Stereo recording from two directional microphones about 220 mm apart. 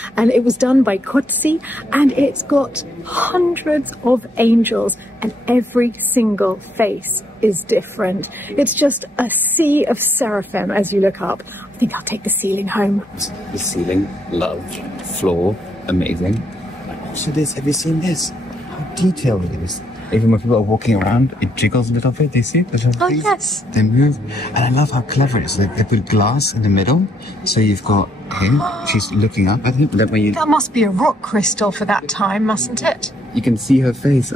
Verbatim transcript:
and it was done by Qudsi, and it's got hundreds of angels and every single face is different. It's just a sea of seraphim as you look up. I think I'll take the ceiling home. The ceiling, love. Floor, amazing. Also this, have you seen this? How detailed it is. Even when people are walking around, it jiggles a little bit. Do you see it? Oh, things? Yes. They move. And I love how clever it is. Like, they put glass in the middle. So you've got him. She's looking up at him. That, way you... that must be a rock crystal for that time, mustn't it? You can see her face.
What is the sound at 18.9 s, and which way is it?
Speech, centre (ahead or behind).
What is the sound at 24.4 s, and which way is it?
Speech, 50° left (ahead or behind).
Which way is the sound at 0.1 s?
5° right (ahead or behind).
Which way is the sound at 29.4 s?
50° left (ahead or behind).